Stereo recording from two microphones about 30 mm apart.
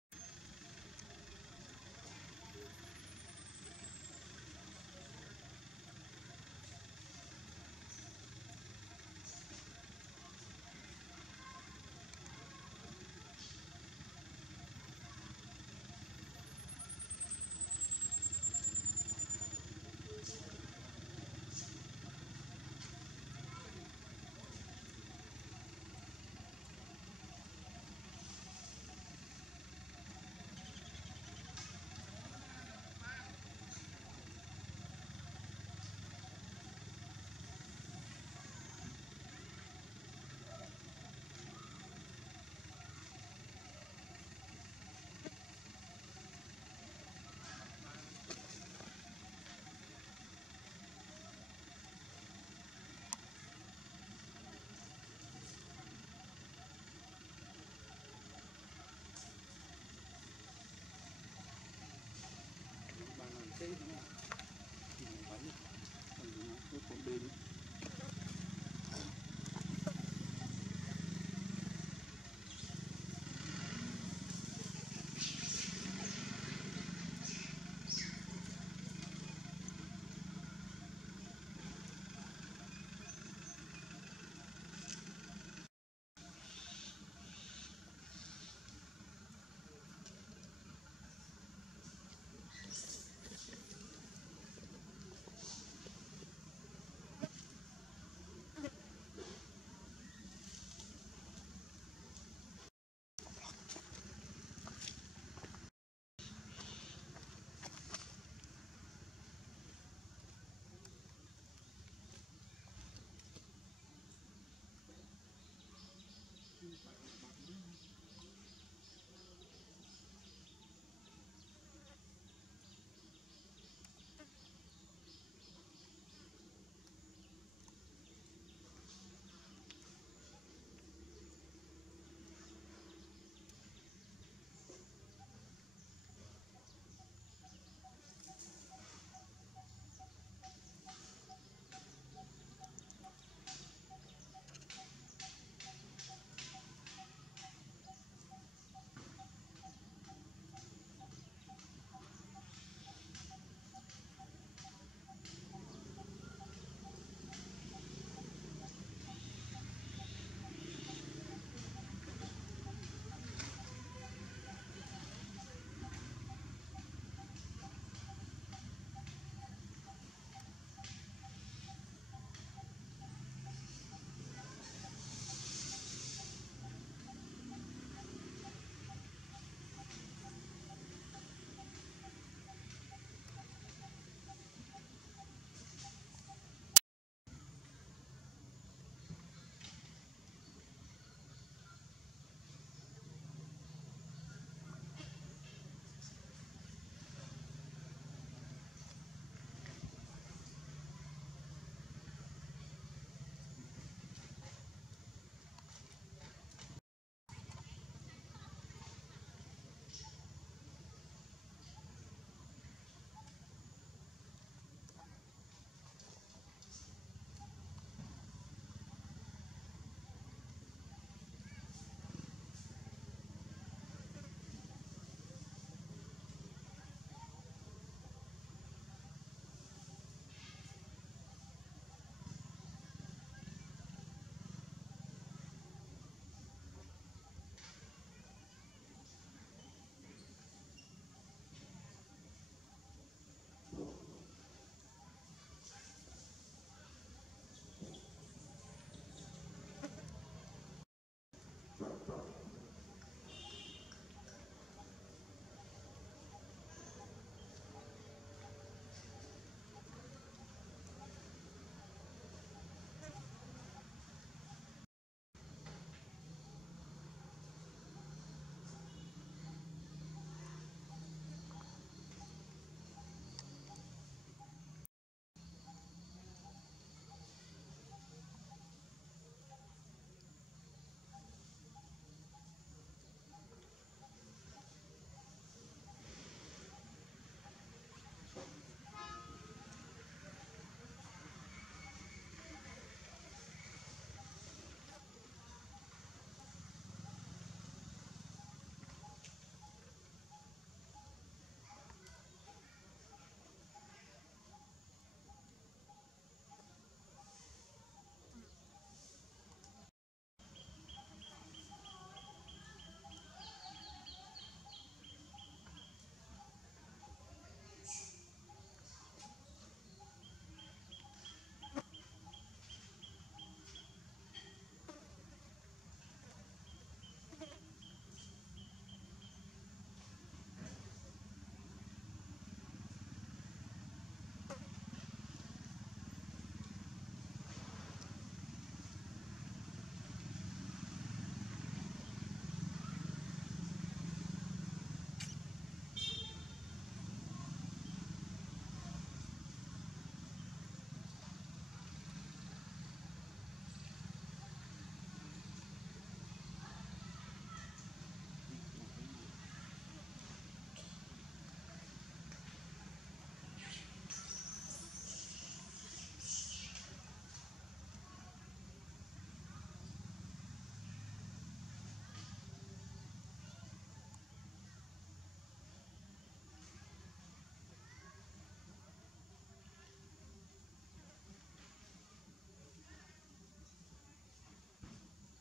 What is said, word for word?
Cái nó banyak itu pembeli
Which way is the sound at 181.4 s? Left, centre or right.
Right.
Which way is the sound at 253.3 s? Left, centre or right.
Centre.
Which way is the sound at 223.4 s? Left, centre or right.
Centre.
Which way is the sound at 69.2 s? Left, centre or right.
Centre.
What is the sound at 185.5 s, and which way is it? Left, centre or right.
Music, centre.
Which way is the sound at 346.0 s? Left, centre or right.
Centre.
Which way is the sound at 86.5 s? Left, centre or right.
Left.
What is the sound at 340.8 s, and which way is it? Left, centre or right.
Vehicle, centre.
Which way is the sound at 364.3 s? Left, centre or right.
Centre.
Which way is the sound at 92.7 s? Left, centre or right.
Centre.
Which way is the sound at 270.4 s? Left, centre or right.
Centre.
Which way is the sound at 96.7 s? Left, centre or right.
Centre.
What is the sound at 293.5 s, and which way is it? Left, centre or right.
Vehicle, centre.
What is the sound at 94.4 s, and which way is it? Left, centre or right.
Vehicle, right.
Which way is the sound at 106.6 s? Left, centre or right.
Centre.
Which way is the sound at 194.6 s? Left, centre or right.
Centre.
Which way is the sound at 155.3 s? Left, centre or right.
Centre.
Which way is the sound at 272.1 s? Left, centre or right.
Centre.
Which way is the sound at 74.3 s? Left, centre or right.
Centre.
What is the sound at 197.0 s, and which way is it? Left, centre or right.
Vehicle, centre.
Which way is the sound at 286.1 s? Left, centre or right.
Centre.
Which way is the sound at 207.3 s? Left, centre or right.
Centre.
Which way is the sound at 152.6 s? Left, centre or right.
Centre.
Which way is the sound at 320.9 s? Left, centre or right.
Right.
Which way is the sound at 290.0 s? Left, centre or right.
Centre.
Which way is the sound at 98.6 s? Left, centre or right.
Centre.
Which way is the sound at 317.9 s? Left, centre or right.
Centre.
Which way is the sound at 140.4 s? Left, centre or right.
Centre.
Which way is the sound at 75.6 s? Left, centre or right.
Centre.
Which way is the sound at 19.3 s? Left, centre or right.
Centre.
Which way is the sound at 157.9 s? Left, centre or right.
Centre.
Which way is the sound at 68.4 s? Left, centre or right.
Centre.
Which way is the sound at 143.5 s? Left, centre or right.
Right.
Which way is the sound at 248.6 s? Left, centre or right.
Centre.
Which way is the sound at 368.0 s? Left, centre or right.
Centre.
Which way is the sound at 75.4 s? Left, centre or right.
Right.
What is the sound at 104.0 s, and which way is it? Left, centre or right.
Vehicle, centre.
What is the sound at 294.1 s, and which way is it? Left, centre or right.
Music, centre.